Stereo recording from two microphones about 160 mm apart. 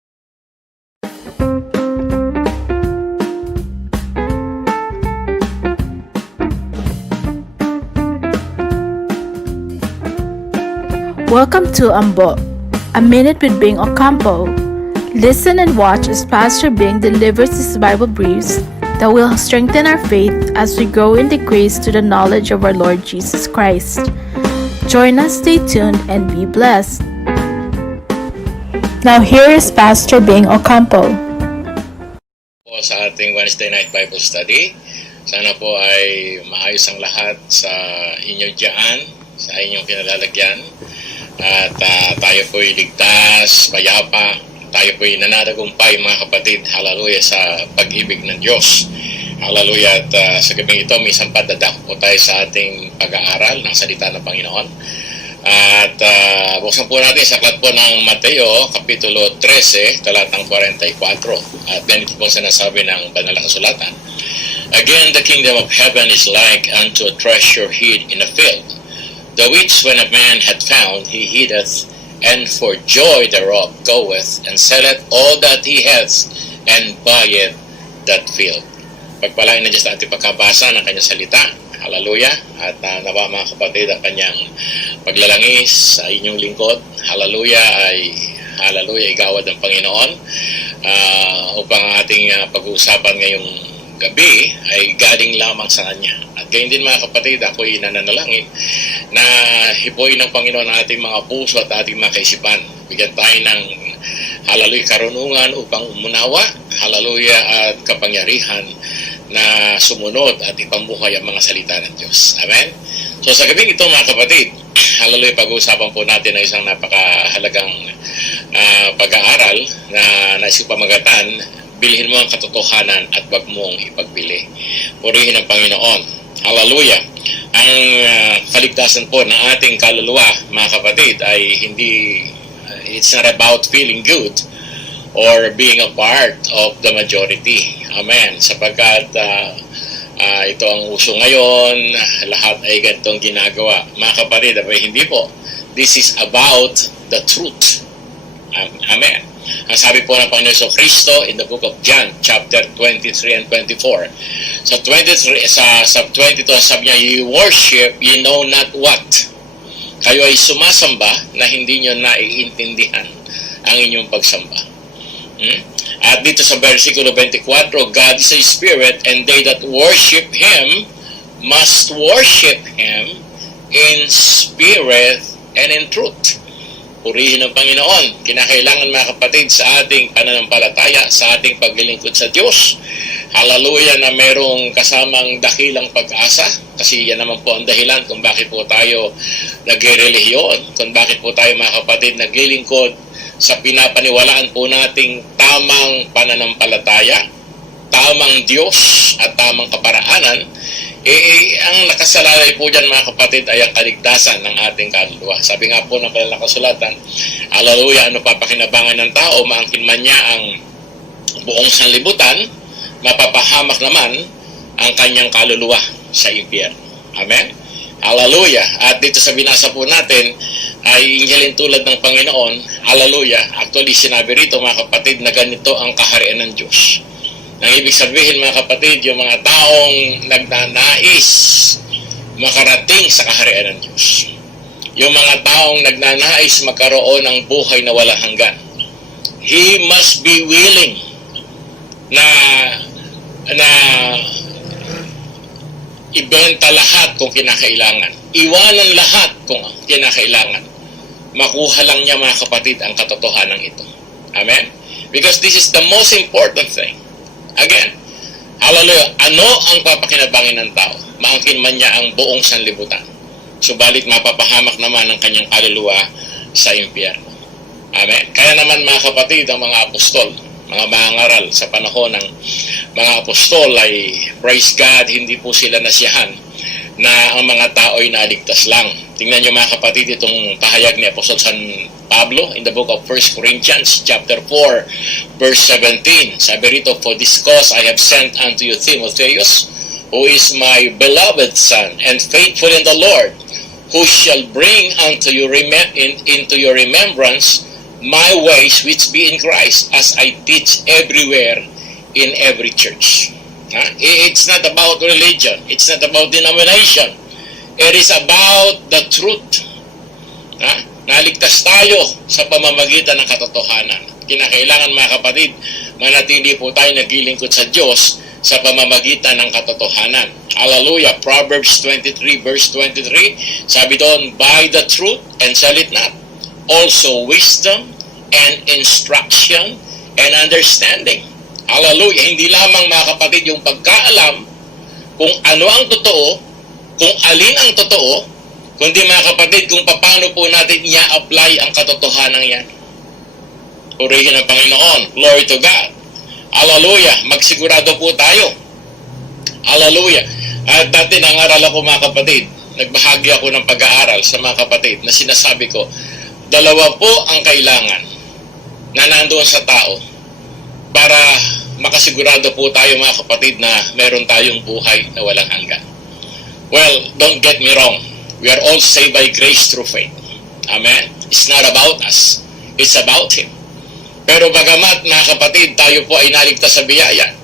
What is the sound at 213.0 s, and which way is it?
A man's voice, 5° left (ahead or behind).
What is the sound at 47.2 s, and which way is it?
Speech, centre (ahead or behind).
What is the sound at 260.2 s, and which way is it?
A man's voice, 5° left (ahead or behind).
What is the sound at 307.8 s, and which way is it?
A man's voice, centre (ahead or behind).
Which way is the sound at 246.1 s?
Centre (ahead or behind).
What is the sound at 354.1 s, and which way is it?
A man's voice, centre (ahead or behind).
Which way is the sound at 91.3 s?
5° left (ahead or behind).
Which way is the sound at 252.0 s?
5° left (ahead or behind).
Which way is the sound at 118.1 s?
Centre (ahead or behind).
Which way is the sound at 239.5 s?
5° left (ahead or behind).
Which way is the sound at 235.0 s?
5° left (ahead or behind).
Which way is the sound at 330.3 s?
5° left (ahead or behind).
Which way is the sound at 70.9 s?
Centre (ahead or behind).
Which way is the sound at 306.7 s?
5° left (ahead or behind).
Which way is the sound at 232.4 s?
Centre (ahead or behind).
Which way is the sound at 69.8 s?
5° left (ahead or behind).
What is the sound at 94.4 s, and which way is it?
A man's voice, 5° left (ahead or behind).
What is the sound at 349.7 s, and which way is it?
A man's voice, 5° left (ahead or behind).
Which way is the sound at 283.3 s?
Centre (ahead or behind).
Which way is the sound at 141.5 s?
5° left (ahead or behind).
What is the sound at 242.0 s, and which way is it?
Speech, 5° left (ahead or behind).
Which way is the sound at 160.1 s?
Centre (ahead or behind).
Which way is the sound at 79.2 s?
5° left (ahead or behind).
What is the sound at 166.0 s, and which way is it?
Speech, 5° left (ahead or behind).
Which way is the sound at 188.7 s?
5° left (ahead or behind).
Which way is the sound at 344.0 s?
5° left (ahead or behind).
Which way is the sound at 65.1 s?
Centre (ahead or behind).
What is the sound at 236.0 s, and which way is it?
Speech, centre (ahead or behind).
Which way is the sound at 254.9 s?
Centre (ahead or behind).